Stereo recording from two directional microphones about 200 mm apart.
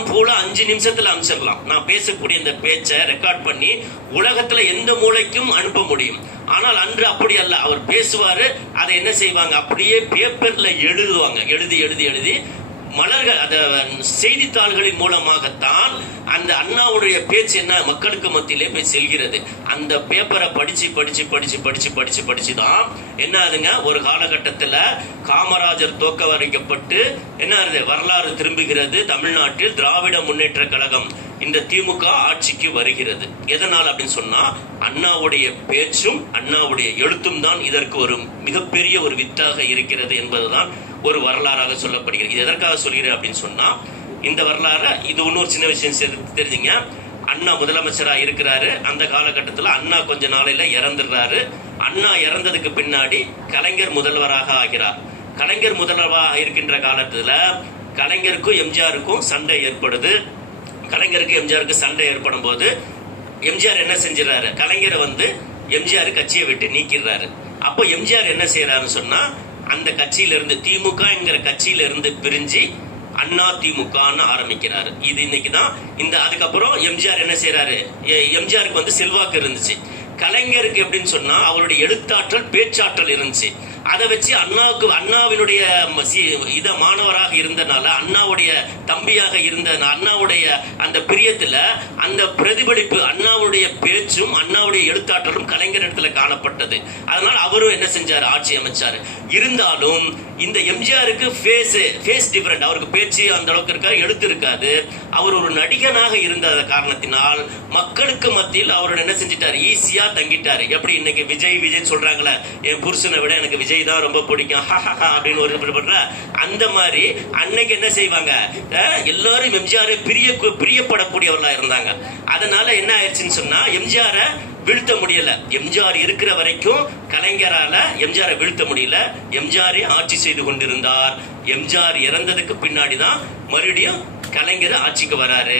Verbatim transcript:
பூல அஞ்சு நிமிஷத்துல அனுப்பிச்சிடலாம். நான் பேசக்கூடிய இந்த பேச்சை ரெக்கார்ட் பண்ணி உலகத்துல எந்த மூலைக்கும் அனுப்ப முடியும். ஆனால் அன்று அப்படி அல்ல. அவர் பேசுவாரு, அதை என்ன செய்வாங்க, அப்படியே பேப்பர்ல எழுதுவாங்க. எழுதி எழுதி எழுதி மலர்கள் அந்த செய்தித்தாள்களின் மூலமாகத்தான் அந்த அண்ணாவுடைய பேச்சு என்ன மக்களுக்கு மத்தியிலே போய் செல்கிறது. அந்த பேப்பரை படிச்சு படிச்சு படிச்சு படிச்சு படிச்சு படிச்சுதான் என்ன ஆகுதுங்க, ஒரு காலகட்டத்தில் காமராஜர் தோக்க வரைக்கப்பட்டு என்ன ஆகுது, வரலாறு திரும்புகிறது. தமிழ்நாட்டில் திராவிட முன்னேற்ற கழகம் இந்த திமுக ஆட்சிக்கு வருகிறது. எதனால் அப்படின்னு சொன்னா அண்ணாவுடைய பேச்சும் அண்ணாவுடைய எழுத்தும் தான் இதற்கு ஒரு மிகப்பெரிய ஒரு வித்தாக இருக்கிறது என்பதுதான் ஒரு வரலாறாக சொல்லப்படுகிறது. இது எதற்காக சொல்கிறேன் அப்படின்னு சொன்னா, இந்த வரலாறு இது இன்னொரு சின்ன விஷயம் தெரிஞ்சுங்க. அண்ணா முதலமைச்சரா இருக்கிறாரு. அந்த காலகட்டத்தில் அண்ணா கொஞ்ச நாளையில இறந்துடுறாரு. அண்ணா இறந்ததுக்கு பின்னாடி கலைஞர் முதல்வராக ஆகிறார். கலைஞர் முதல்வராக இருக்கின்ற காலத்துல கலைஞருக்கும் எம்ஜிஆருக்கும் சண்டை ஏற்படுது. கலைஞருக்கு எம்ஜிஆருக்கு சண்டை ஏற்படும் போது எம்ஜிஆர் என்ன செஞ்சிடறாரு, கலைஞரை வந்து எம்ஜிஆர் கட்சியை விட்டு நீக்கிறாரு. அப்போ எம்ஜிஆர் என்ன செய்யறாருன்னு சொன்னா, அந்த கட்சியில இருந்து திமுக என்கிற கட்சியில இருந்து பிரிஞ்சு அண்ணா திமுகன்னு ஆரம்பிக்கிறாரு. இது இன்னைக்குதான் இந்த அதுக்கப்புறம் எம்ஜிஆர் என்ன செய்யறாரு, எம்ஜிஆருக்கு வந்து செல்வாக்கு இருந்துச்சு. கலைஞருக்கு எப்படின்னு சொன்னா அவருடைய எழுத்தாற்றல் பேச்சாற்றல் இருந்துச்சு. அதை வச்சு அண்ணாவுக்கு அண்ணாவினுடைய இத மாணவராக இருந்தனால அண்ணாவுடைய தம்பியாக இருந்த அண்ணாவுடைய அந்த பிரியத்துல அந்த பிரதிபலிப்பு அண்ணாவுடைய பேச்சும் அண்ணாவுடைய எழுத்தாற்றலும் கலைஞர் இடத்துல காணப்பட்டது. அதனால அவரும் என்ன செஞ்சாரு, ஆட்சி அமைச்சாரு. இருந்தாலும் இந்த எம்ஜிஆருக்கு ஃபேஸ் ஃபேஸ் டிஃபரெண்ட். அவருக்கு பேச்சு அந்த அளவுக்கு இருக்காது, எழுத்து இருக்காது. அவர் ஒரு நடிகனாக இருந்த காரணத்தினால் மக்களுக்கு மத்தியில் அவரோட என்ன செஞ்சிட்டாரு, ஈஸியா தங்கிட்டாரு. எப்படி இன்னைக்கு விஜய் விஜய் சொல்றாங்களே, என் புருஷனை விட எனக்கு விஜய் தான் ரொம்ப பிடிக்கும் அப்படின்னு ஒரு அந்த மாதிரி அன்னைக்கு என்ன செய்வாங்க, எல்லாரும் எம்ஜிஆர் பிரிய பிரியப்படக்கூடியவர்களா இருந்தாங்க. அதனால என்ன ஆயிடுச்சுன்னு சொன்னா எம்ஜிஆர வீழ்த்த முடியல. எம்ஜிஆர் இருக்கிற வரைக்கும் கலைஞரால எம்ஜிஆரை வீழ்த்த முடியல. எம்ஜிஆரே ஆட்சி செய்து கொண்டிருந்தார். எம்ஜிஆர் இறந்ததுக்கு பின்னாடிதான் மறுபடியும் கலைஞர் ஆட்சிக்கு வராரு.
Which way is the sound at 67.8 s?
45° left (ahead or behind).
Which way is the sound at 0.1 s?
45° left (ahead or behind).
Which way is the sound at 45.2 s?
45° left (ahead or behind).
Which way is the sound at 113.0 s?
45° left (ahead or behind).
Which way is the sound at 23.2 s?
45° left (ahead or behind).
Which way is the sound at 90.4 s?
45° left (ahead or behind).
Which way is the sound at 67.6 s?
45° left (ahead or behind).